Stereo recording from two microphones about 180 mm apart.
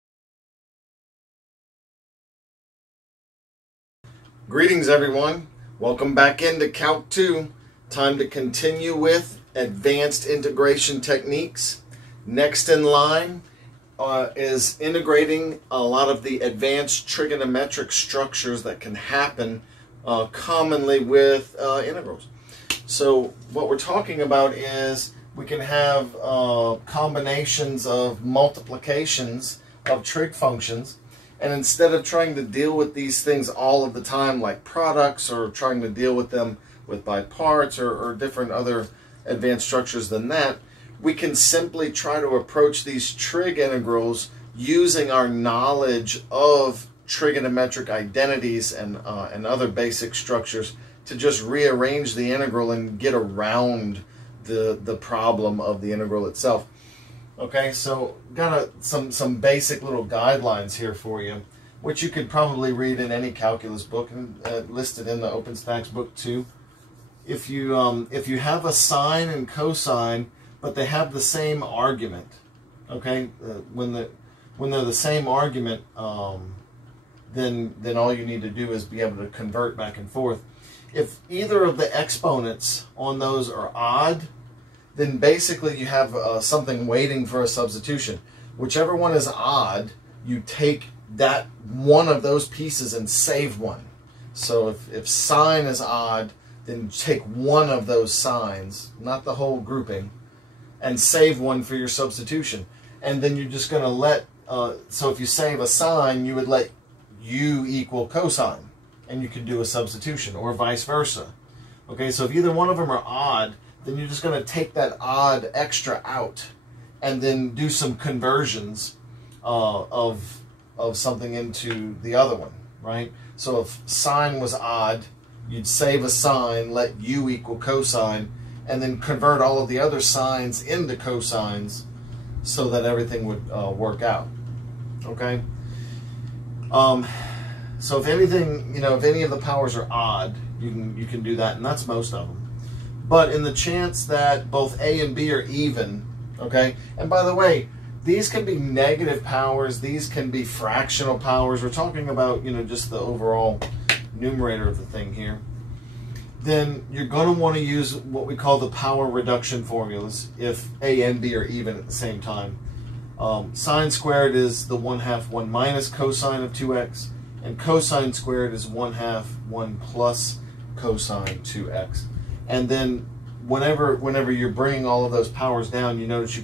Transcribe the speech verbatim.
Greetings everyone, welcome back into Calc two. Time to continue with advanced integration techniques. Next in line uh, is integrating a lot of the advanced trigonometric structures that can happen uh, commonly with uh, integrals. So what we're talking about is we can have uh, combinations of multiplications of trig functions. And instead of trying to deal with these things all of the time like products or trying to deal with them with by parts or, or different other advanced structures than that, we can simply try to approach these trig integrals using our knowledge of trigonometric identities and, uh, and other basic structures to just rearrange the integral and get around the, the problem of the integral itself. Okay, so got a, some, some basic little guidelines here for you, which you could probably read in any calculus book and uh, listed in the OpenStax book too. If you, um, if you have a sine and cosine, but they have the same argument, okay, uh, when, the, when they're the same argument, um, then, then all you need to do is be able to convert back and forth. If either of the exponents on those are odd, then basically you have uh, something waiting for a substitution. Whichever one is odd, you take that one of those pieces and save one. So if, if sine is odd, then take one of those sines, not the whole grouping, and save one for your substitution. And then you're just going to let, uh, so if you save a sine, you would let u equal cosine, and you can do a substitution, or vice versa. Okay, so if either one of them are odd, then you're just going to take that odd extra out and then do some conversions uh, of, of something into the other one, right? So if sine was odd, you'd save a sine, let u equal cosine, and then convert all of the other sines into cosines so that everything would uh, work out, okay? Um, so if anything, you know, if any of the powers are odd, you can, you can do that, and that's most of them. But in the chance that both A and B are even, okay, and by the way, these can be negative powers, these can be fractional powers, we're talking about, you know, just the overall numerator of the thing here, then you're going to want to use what we call the power reduction formulas if A and B are even at the same time. Um, sine squared is the one half one minus cosine of two x, and cosine squared is one half one plus cosine two x. And then whenever whenever you're bringing all of those powers down, you notice you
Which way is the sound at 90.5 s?
20° left (ahead or behind).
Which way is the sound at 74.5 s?
10° left (ahead or behind).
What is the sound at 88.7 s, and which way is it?
Speech, 20° left (ahead or behind).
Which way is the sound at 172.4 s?
10° left (ahead or behind).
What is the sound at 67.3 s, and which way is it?
Speech, 15° left (ahead or behind).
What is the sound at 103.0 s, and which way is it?
Speech, 10° left (ahead or behind).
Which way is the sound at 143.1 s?
10° left (ahead or behind).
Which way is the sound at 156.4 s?
15° left (ahead or behind).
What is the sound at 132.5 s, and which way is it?
A man's voice, 20° left (ahead or behind).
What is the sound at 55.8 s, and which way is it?
Speech, 5° left (ahead or behind).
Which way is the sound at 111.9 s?
15° left (ahead or behind).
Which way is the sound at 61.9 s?
10° left (ahead or behind).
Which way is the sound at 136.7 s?
10° left (ahead or behind).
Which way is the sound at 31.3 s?
15° left (ahead or behind).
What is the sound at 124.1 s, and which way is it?
A man's voice, 20° left (ahead or behind).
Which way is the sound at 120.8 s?
20° left (ahead or behind).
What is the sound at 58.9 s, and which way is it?
Speech, 10° left (ahead or behind).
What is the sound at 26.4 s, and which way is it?
Speech, 10° left (ahead or behind).